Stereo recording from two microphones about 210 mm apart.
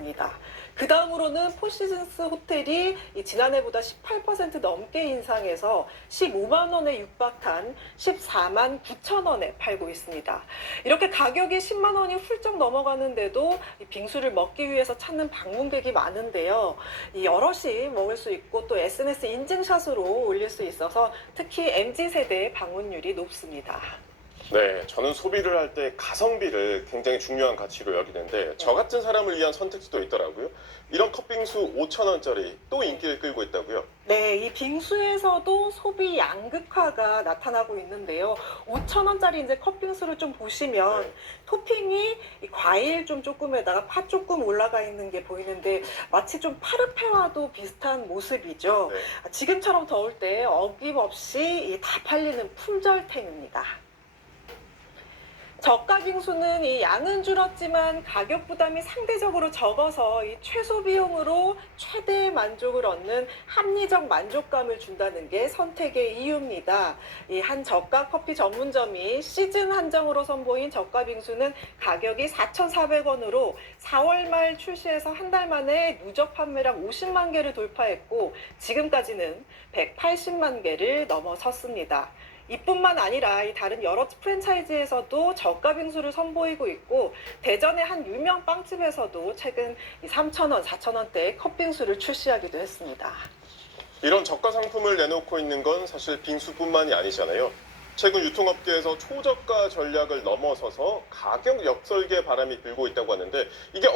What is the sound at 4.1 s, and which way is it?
A woman's voice, 30° left (ahead or behind).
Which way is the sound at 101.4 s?
20° left (ahead or behind).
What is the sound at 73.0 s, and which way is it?
A woman's voice, 40° left (ahead or behind).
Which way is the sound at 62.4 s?
25° left (ahead or behind).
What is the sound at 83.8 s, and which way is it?
Speech, 30° left (ahead or behind).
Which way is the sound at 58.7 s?
15° left (ahead or behind).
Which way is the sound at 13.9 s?
10° left (ahead or behind).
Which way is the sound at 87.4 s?
30° left (ahead or behind).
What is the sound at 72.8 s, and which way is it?
Speech, 15° left (ahead or behind).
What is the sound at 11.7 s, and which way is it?
A woman's voice, 35° left (ahead or behind).